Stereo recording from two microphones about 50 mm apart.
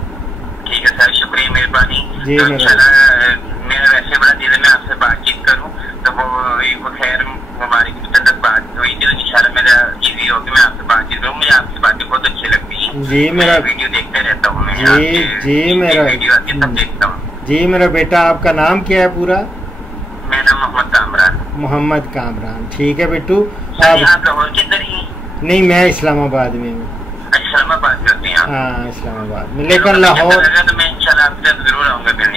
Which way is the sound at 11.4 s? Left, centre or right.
Centre.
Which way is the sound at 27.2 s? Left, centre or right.
Centre.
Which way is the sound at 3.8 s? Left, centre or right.
Centre.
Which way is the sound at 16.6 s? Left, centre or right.
Left.